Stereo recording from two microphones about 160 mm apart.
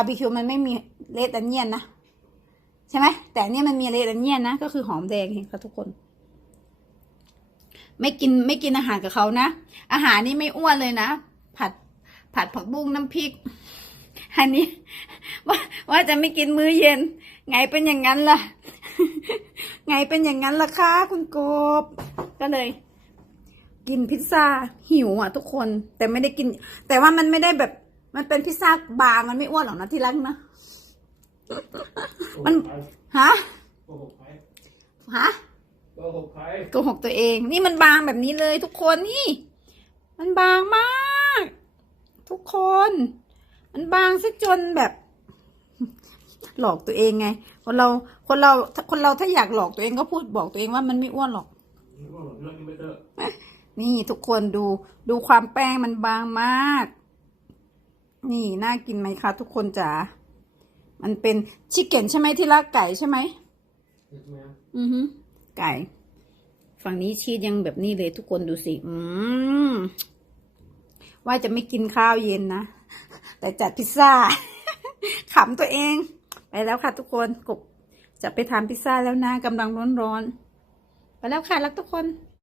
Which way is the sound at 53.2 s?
15° right (ahead or behind).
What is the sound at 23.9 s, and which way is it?
A woman's voice, 15° right (ahead or behind).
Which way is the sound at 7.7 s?
Centre (ahead or behind).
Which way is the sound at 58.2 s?
15° right (ahead or behind).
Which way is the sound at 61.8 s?
25° right (ahead or behind).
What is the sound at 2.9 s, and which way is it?
A woman's voice, 15° right (ahead or behind).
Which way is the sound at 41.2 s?
5° right (ahead or behind).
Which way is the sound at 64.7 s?
25° right (ahead or behind).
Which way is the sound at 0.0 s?
20° right (ahead or behind).